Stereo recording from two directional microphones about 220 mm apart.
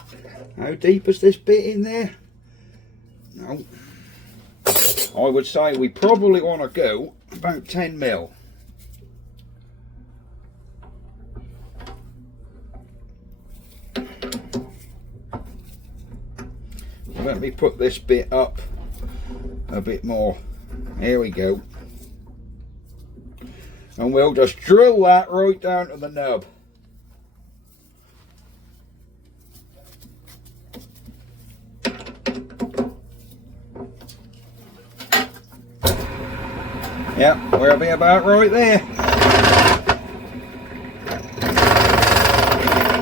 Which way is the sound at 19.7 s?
40° left (ahead or behind).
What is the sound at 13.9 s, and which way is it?
Music, centre (ahead or behind).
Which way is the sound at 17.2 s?
40° left (ahead or behind).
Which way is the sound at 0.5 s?
40° left (ahead or behind).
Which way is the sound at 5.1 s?
30° left (ahead or behind).